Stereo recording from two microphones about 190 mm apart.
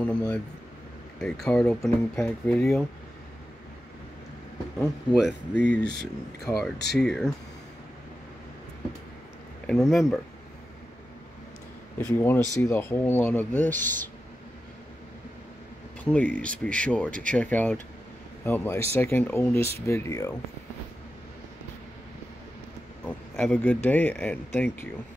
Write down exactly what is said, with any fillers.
One of my a card opening pack video with these cards here. And remember, if you want to see the whole lot of this, please be sure to check out out my second oldest video. Have a good day and thank you.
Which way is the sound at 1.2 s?
5° left (ahead or behind).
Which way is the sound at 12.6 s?
10° left (ahead or behind).